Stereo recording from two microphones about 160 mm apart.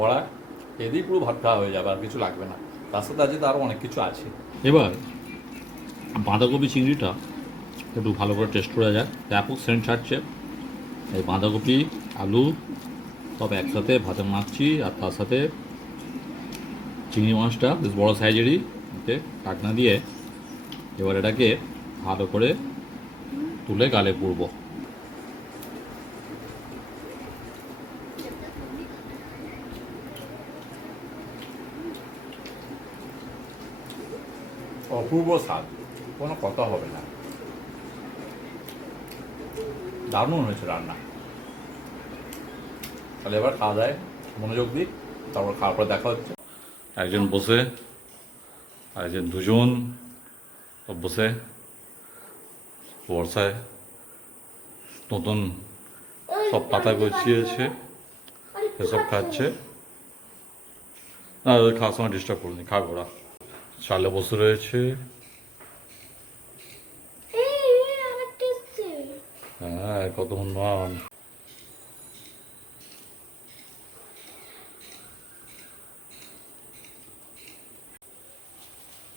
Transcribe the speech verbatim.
বড়া এদিকে পুরো ভাত খাওয়া হয়ে যাবে, আর কিছু লাগবে না। তার সাথে আজকে তো আরও অনেক কিছু আছে। এবার বাঁধাকপি চিংড়িটা একটু ভালো করে টেস্ট করা যায়। ব্যাপক সেন্ট ছাড়ছে এই বাঁধাকপি আলু সব একসাথে ভাতে মাখছি, আর তার সাথে চিংড়ি মাছটা বেশ বড়ো সাইজেরই টাকনা দিয়ে এবার এটাকে ভালো করে তুলে গালে পুরবো। অপূর্ব স্বাদ, কোনো কথা হবে না, দারুণ হয়েছে রান্না। তাহলে এবার খাওয়া দাওয়ায় মনোযোগ দিই, তারপর খাওয়ার পর দেখা হচ্ছে। একজন বসে আর একজন দুজন বসে বর্ষায় নতুন সব পাতা গছিয়েছে, এসব খাচ্ছে। না খাওয়ার সময় ডিস্টার্ব করিনি, খা ঘোরা চালে বসে রয়েছে। হ্যাঁ কত হনুমান।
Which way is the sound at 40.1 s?
15° right (ahead or behind).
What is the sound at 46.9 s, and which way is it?
A man's voice, 10° left (ahead or behind).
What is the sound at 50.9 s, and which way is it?
A man's voice, 10° left (ahead or behind).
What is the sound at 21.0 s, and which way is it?
A man's voice, centre (ahead or behind).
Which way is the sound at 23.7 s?
5° right (ahead or behind).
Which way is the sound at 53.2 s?
5° left (ahead or behind).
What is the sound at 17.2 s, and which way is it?
Speech, centre (ahead or behind).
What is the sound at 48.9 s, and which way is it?
A man's voice, 10° left (ahead or behind).